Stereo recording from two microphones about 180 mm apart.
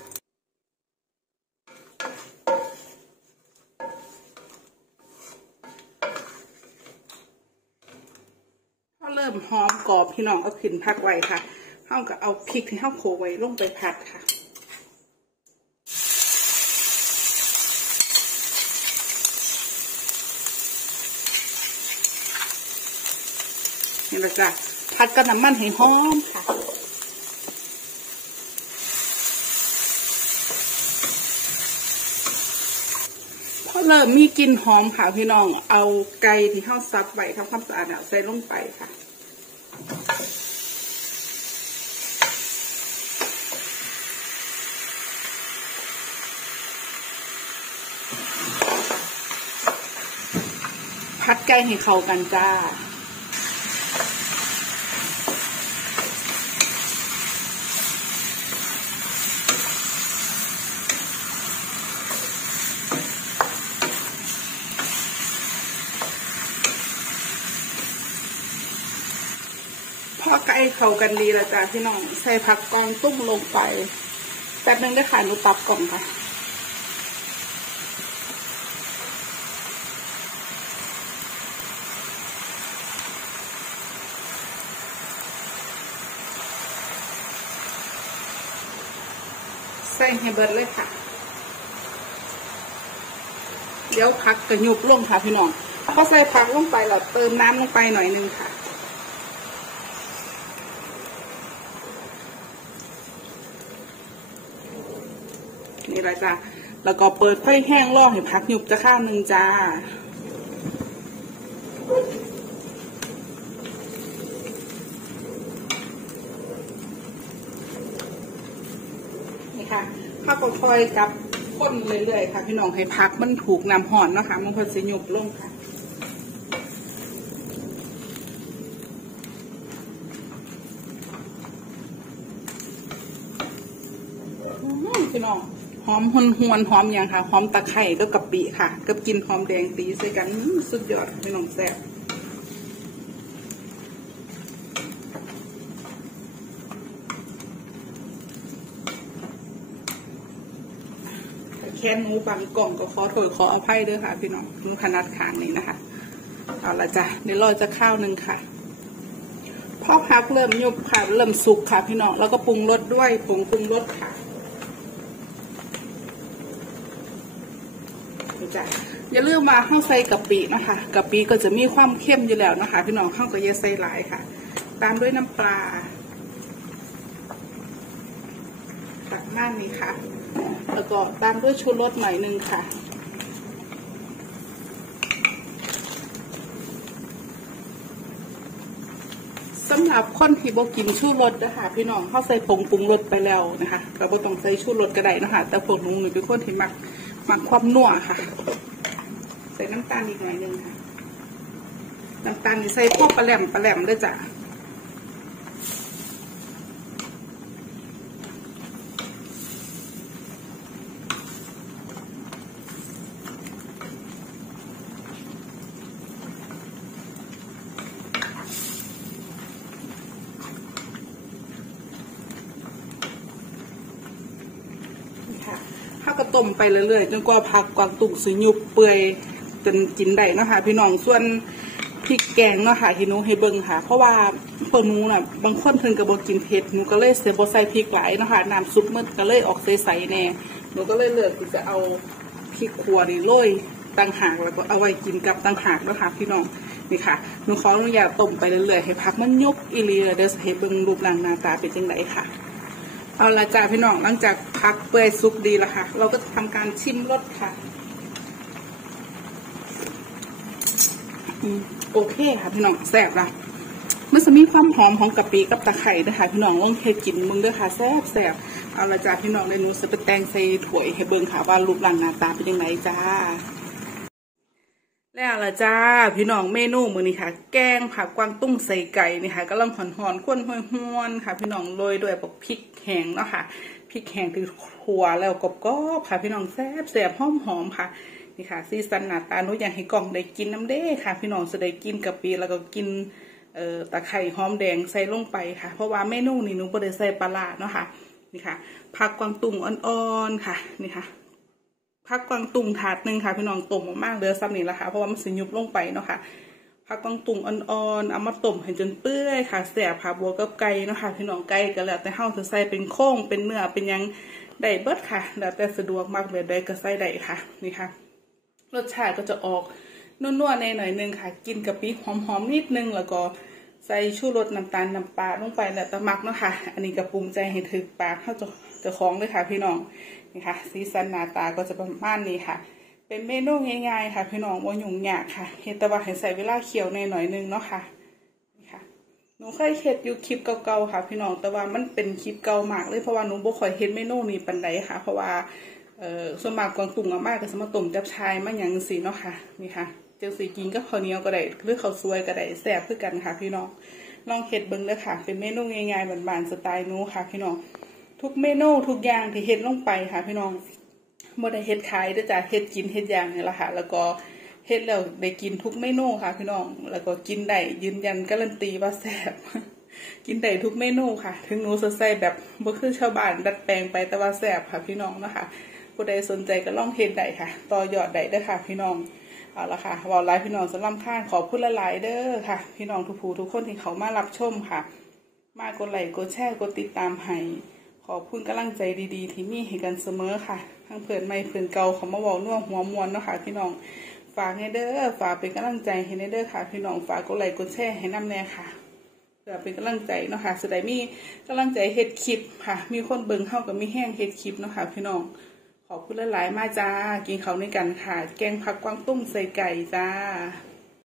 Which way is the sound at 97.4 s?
50° right (ahead or behind).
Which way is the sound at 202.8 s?
65° right (ahead or behind).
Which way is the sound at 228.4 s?
40° right (ahead or behind).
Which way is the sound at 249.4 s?
40° right (ahead or behind).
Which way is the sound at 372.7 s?
Centre (ahead or behind).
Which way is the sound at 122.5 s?
65° right (ahead or behind).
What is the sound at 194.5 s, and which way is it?
A woman's voice, 35° right (ahead or behind).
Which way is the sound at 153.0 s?
60° right (ahead or behind).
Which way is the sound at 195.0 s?
50° right (ahead or behind).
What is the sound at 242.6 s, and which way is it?
A woman's voice, 50° right (ahead or behind).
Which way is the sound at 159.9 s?
45° right (ahead or behind).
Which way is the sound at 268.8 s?
60° right (ahead or behind).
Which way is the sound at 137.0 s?
45° right (ahead or behind).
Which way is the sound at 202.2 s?
55° right (ahead or behind).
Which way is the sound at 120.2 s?
40° right (ahead or behind).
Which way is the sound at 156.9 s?
45° right (ahead or behind).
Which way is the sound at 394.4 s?
5° right (ahead or behind).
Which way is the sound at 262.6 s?
60° right (ahead or behind).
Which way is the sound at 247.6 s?
60° right (ahead or behind).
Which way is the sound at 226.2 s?
55° right (ahead or behind).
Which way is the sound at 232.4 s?
50° right (ahead or behind).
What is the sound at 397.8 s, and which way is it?
A woman's voice, centre (ahead or behind).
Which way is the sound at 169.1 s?
70° right (ahead or behind).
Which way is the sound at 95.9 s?
35° right (ahead or behind).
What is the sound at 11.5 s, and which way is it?
A woman's voice, 65° right (ahead or behind).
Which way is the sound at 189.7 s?
55° right (ahead or behind).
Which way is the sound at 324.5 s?
5° right (ahead or behind).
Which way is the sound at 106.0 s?
65° right (ahead or behind).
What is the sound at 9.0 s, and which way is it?
A woman's voice, 60° right (ahead or behind).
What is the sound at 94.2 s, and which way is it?
Speech, 60° right (ahead or behind).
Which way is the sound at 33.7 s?
65° right (ahead or behind).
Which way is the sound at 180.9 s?
35° right (ahead or behind).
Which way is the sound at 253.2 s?
60° right (ahead or behind).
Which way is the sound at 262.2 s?
40° right (ahead or behind).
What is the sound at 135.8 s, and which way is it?
A man's voice, 60° right (ahead or behind).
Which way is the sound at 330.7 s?
Centre (ahead or behind).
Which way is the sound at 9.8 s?
50° right (ahead or behind).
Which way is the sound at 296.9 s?
Centre (ahead or behind).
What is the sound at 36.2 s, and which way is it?
A woman's voice, 60° right (ahead or behind).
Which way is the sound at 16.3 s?
Centre (ahead or behind).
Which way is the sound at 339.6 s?
Centre (ahead or behind).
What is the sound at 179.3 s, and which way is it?
Speech, 55° right (ahead or behind).